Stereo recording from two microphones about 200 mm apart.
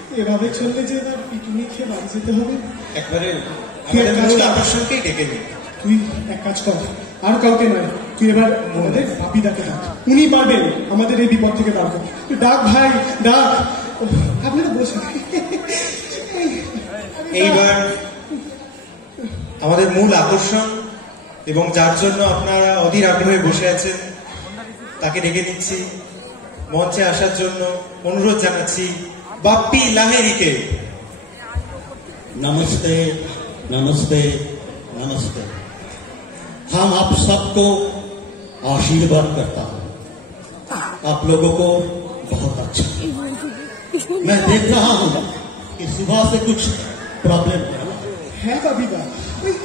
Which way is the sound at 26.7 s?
50° left (ahead or behind).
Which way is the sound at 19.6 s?
50° left (ahead or behind).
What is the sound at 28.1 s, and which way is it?
A man's voice, 45° left (ahead or behind).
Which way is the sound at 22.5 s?
45° left (ahead or behind).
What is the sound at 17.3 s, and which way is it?
A man's voice, 45° left (ahead or behind).